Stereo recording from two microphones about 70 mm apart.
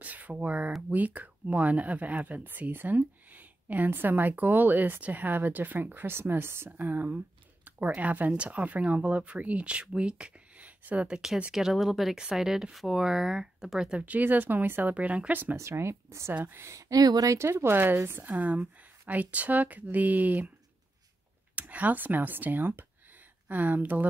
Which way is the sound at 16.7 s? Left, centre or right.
Right.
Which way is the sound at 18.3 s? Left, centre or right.
Right.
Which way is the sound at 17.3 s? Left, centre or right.
Right.